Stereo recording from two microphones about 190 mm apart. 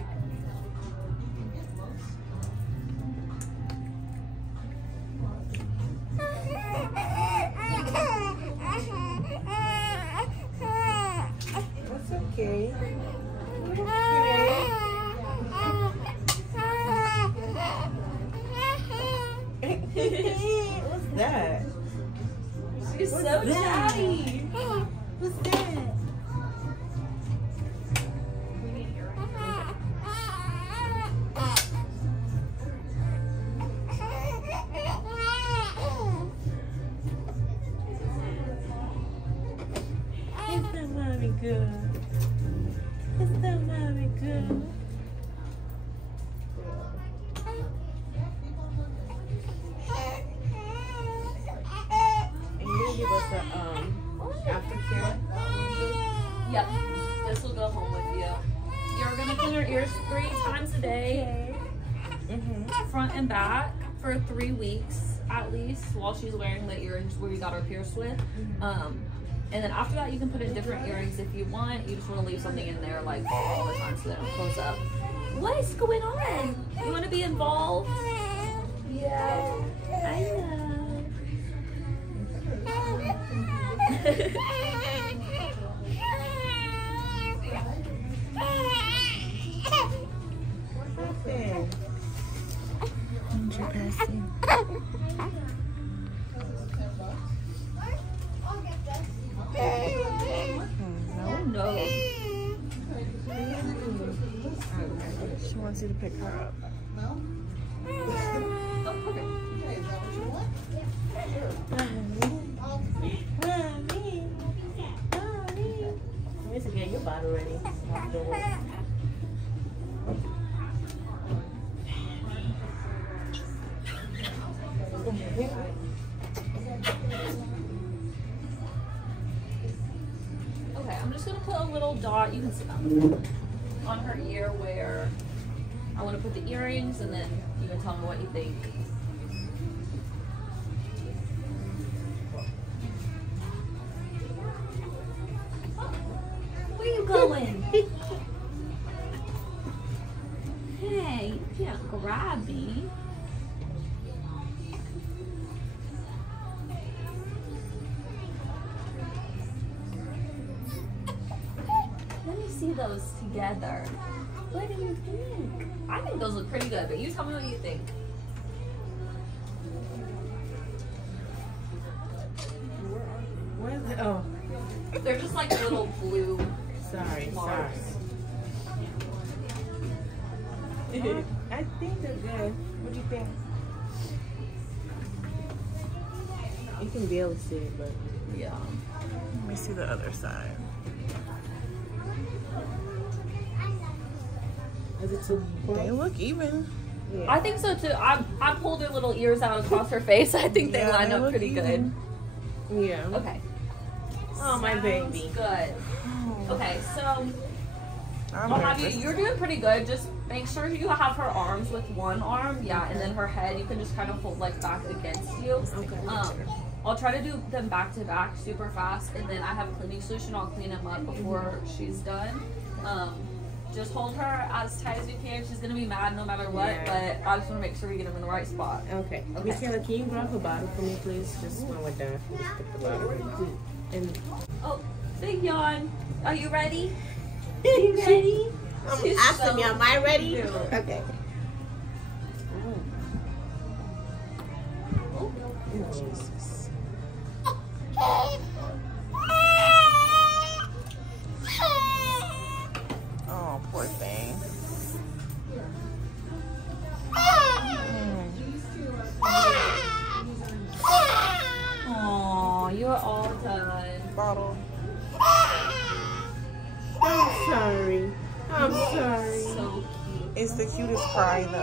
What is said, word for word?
That's okay. What's that? She's What's so that? chatty. What's that? Is that mommy good? Is that mommy good? Give us a um, aftercare. Yep, this will go home with you. You're gonna clean your ears three times a day, mm-hmm. front and back, for three weeks at least, while she's wearing the earrings where you got her pierced with. Mm-hmm. Um, and then after that, you can put in different earrings if you want. You just want to leave something in there like all the time so they don't close up. What is going on? You want to be involved? Yeah, I know. No, no. She wants you to pick her up. No? Oh, okay. Hey, is that what you want? Yeah. Sure. Mommy. Mommy. It's okay, your body ready. Okay, I'm just gonna put a little dot, you can see that, on her ear where I want to put the earrings, and then you can tell me what you think. Where are you going? Hey, you can't grab me. Let me see those together. What do you think? I think those look pretty good, but you tell me what you think. Where is it? Oh. They're just like little blue. Sorry, bars. sorry. I think they're good. What do you think? You can be able to see it, but yeah. Let me see the other side. Is it too close? They look even. Yeah. I think so too. I I pulled her little ears out across her face. I think they yeah, line they up pretty even. good. Yeah. Okay. Oh, Sounds my baby. Good. Okay, so I'll have you. You're doing pretty good. Just make sure you have her arms with one arm, yeah, and then her head. You can just kind of hold like back against you. Okay. Um, I'll try to do them back to back super fast, and then I have a cleaning solution. I'll clean them up before she's done. Um, just hold her as tight as you can. She's gonna be mad no matter what, yeah. but I just want to make sure we get them in the right spot. Okay. Okay. Miss Kayla, can you grab her bottle for me, please? Just when we're done, just pick the bottle. And oh, big yawn. Are you ready? Are you ready? I'm She's asking so me, am I ready? Cute. Okay. Oh, Jesus. Oh, poor thing. Oh, you're all done. Bottle. I'm sorry. I'm sorry. So cute. It's the cutest cry though.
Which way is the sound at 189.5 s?
10° left (ahead or behind).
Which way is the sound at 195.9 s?
Centre (ahead or behind).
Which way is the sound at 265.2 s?
Centre (ahead or behind).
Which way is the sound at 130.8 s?
5° left (ahead or behind).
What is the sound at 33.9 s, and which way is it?
Baby cry, 5° left (ahead or behind).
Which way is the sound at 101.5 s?
Centre (ahead or behind).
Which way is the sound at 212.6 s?
Centre (ahead or behind).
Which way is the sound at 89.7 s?
Centre (ahead or behind).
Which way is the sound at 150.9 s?
5° left (ahead or behind).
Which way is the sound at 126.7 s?
5° left (ahead or behind).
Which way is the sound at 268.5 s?
Centre (ahead or behind).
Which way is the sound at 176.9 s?
5° left (ahead or behind).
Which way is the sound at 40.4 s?
Centre (ahead or behind).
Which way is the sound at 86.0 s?
Centre (ahead or behind).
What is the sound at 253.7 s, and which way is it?
Music, centre (ahead or behind).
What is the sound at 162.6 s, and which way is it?
Music, centre (ahead or behind).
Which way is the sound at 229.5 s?
15° left (ahead or behind).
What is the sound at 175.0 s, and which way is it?
Speech, centre (ahead or behind).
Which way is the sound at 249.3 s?
Centre (ahead or behind).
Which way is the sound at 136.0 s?
5° left (ahead or behind).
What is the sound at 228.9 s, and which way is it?
A woman's voice, centre (ahead or behind).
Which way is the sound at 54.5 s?
Centre (ahead or behind).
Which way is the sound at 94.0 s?
5° left (ahead or behind).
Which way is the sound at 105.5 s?
20° left (ahead or behind).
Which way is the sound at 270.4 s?
10° left (ahead or behind).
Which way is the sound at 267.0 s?
Centre (ahead or behind).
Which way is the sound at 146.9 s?
5° left (ahead or behind).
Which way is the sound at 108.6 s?
Centre (ahead or behind).